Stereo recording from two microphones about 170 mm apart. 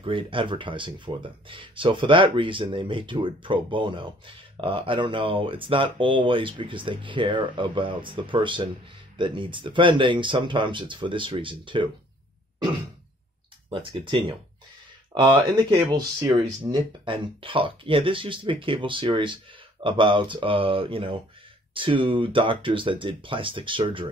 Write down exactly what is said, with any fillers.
great advertising for them. So for that reason, they may do it pro bono. Uh, I don't know. It's not always because they care about the person that needs defending. Sometimes it's for this reason too. Let's continue. Uh, in the cable series Nip and Tuck, yeah, this used to be a cable series about, uh, you know, two doctors that did plastic surgery.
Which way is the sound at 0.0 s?
30° right (ahead or behind).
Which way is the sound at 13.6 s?
30° right (ahead or behind).